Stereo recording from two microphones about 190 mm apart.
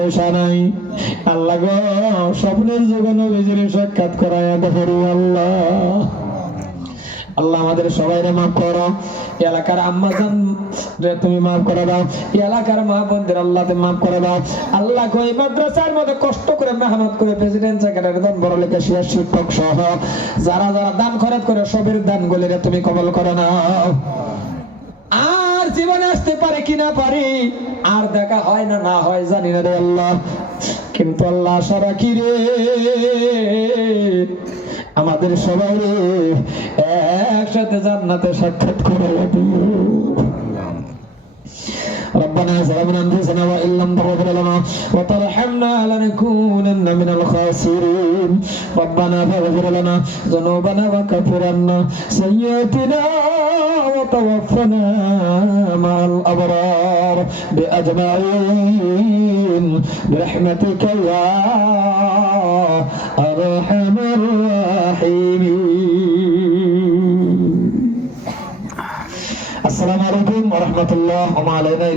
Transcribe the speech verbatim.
আল্লাহ গো স্বপ্নের যুগে নবীজির সাক্ষাৎ করায়া দেবো আল্লাহ। আল্লাহ আমাদের সবাইকে মাফ করো, এলাকার আম্মা জান তুমি মাফ করে দাও, এলাকার মা বোনদের আল্লাহ তুমি মাফ করে দাও। আল্লাহ কই মাদ্রাসার মধ্যে কষ্ট করে মেহনত করে প্রেসিডেন্ট সেক্রেটারি দান বড় লেখা শিক্ষক সহ যারা যারা দান খরচ করে সবের দান গুলিরে তুমি কবুল করে নাও। আর জীবনে আসতে পারে কিনা পারি, আর দেখা হয় না না হয় জানি না রে আল্লাহ, কিন্তু আল্লাহ আশা রাখি রে আমাদের সবাই একসাথে জান্নাতে সাক্ষাৎ করে দিও। ربنا ظلمنا انفسنا وان لم تغفر لنا وترحمنا لنكونن من الخاسرين ربنا فاغفر لنا ذنوبنا وكفر عنا سيئاتنا وتوفنا مع الابرار باجمعين برحمتك يا ارحم الراحمين. السلام عليكم ورحمة الله وما علينا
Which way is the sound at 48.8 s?
45° right (ahead or behind).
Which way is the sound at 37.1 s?
45° right (ahead or behind).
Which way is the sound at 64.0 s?
45° right (ahead or behind).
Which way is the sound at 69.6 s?
45° right (ahead or behind).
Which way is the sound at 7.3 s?
45° right (ahead or behind).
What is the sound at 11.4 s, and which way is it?
A man's voice, 45° right (ahead or behind).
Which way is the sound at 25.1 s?
45° right (ahead or behind).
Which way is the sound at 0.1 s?
45° right (ahead or behind).